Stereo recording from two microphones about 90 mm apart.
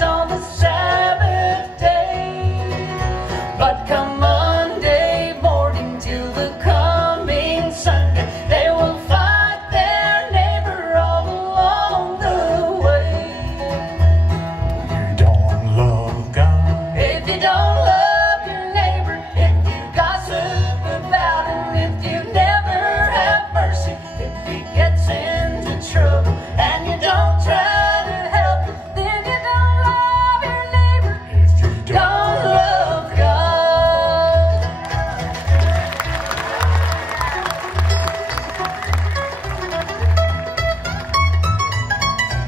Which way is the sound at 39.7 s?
20° right (ahead or behind).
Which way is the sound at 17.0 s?
20° right (ahead or behind).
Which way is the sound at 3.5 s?
20° right (ahead or behind).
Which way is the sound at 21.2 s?
20° right (ahead or behind).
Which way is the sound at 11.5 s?
20° right (ahead or behind).